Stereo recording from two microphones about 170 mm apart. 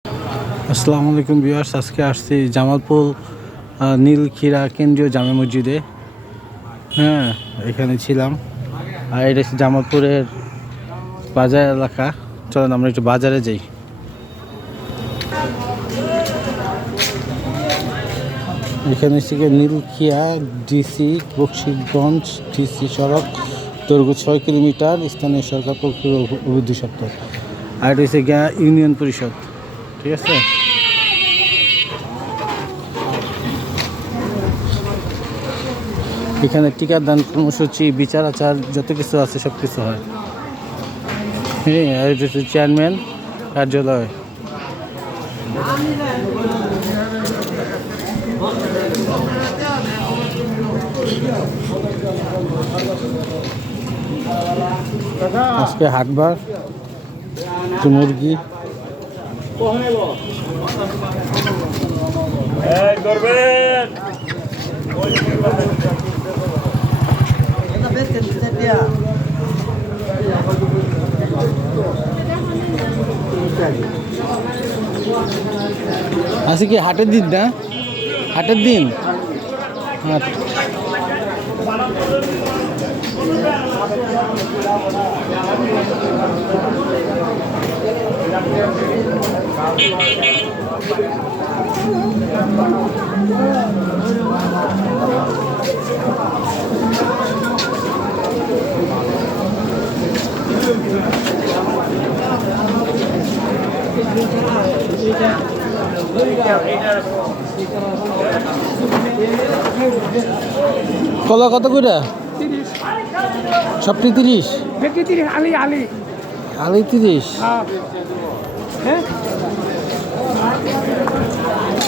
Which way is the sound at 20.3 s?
30° right (ahead or behind).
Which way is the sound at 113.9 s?
25° right (ahead or behind).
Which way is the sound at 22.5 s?
25° right (ahead or behind).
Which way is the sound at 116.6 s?
30° right (ahead or behind).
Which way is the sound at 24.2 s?
35° right (ahead or behind).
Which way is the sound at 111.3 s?
30° right (ahead or behind).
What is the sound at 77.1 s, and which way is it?
Speech, 50° right (ahead or behind).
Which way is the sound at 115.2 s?
5° right (ahead or behind).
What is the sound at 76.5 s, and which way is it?
Speech, 40° right (ahead or behind).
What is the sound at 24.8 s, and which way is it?
Speech, 20° right (ahead or behind).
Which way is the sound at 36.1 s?
20° right (ahead or behind).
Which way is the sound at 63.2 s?
15° right (ahead or behind).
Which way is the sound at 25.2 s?
35° right (ahead or behind).